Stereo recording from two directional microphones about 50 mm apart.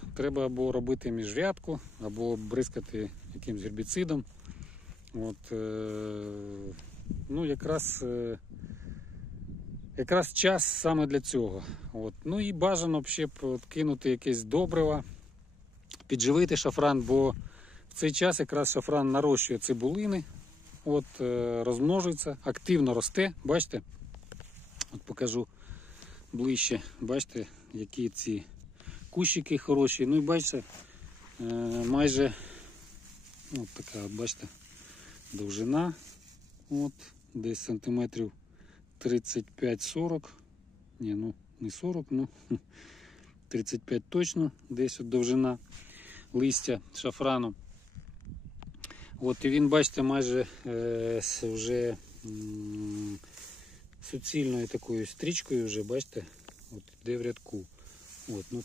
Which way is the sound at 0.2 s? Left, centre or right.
Centre.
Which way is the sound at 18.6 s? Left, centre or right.
Right.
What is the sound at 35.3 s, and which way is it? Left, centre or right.
Speech, right.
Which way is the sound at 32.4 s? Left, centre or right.
Right.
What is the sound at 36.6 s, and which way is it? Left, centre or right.
Speech, centre.